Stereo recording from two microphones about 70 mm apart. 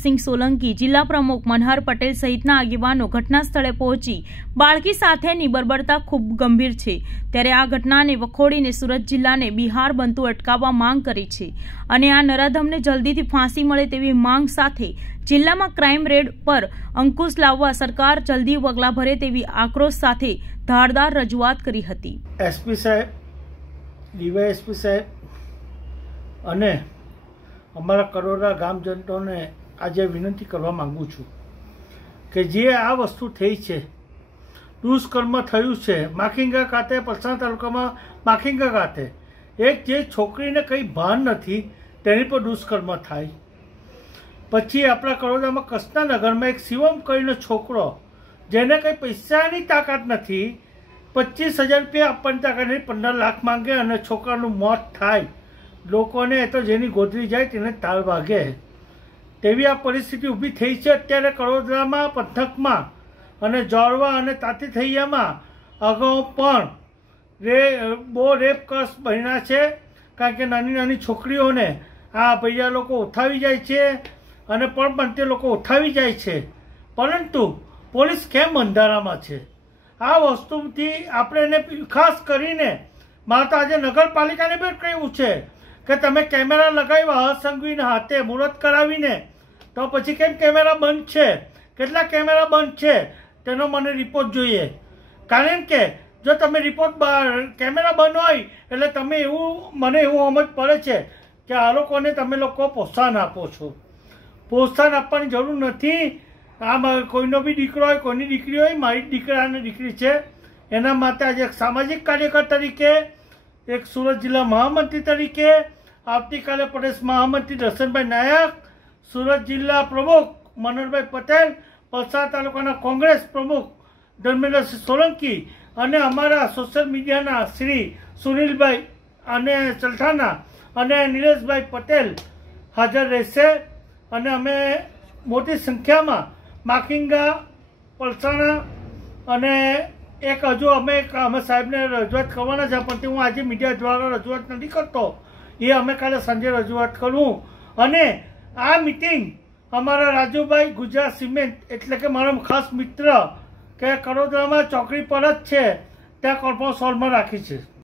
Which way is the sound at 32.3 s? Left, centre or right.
Left.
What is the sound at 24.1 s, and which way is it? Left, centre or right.
Speech, left.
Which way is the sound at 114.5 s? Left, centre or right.
Left.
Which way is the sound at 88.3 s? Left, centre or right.
Left.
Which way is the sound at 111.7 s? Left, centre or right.
Left.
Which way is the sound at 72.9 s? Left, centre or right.
Left.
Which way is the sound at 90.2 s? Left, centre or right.
Left.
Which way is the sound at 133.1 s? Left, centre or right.
Left.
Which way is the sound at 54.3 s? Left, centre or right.
Left.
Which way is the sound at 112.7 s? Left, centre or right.
Left.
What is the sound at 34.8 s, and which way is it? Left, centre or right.
Speech, left.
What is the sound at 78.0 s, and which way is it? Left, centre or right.
Speech, left.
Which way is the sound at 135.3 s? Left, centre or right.
Left.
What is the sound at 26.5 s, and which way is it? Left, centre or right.
Speech, left.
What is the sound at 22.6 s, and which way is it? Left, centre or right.
Speech, left.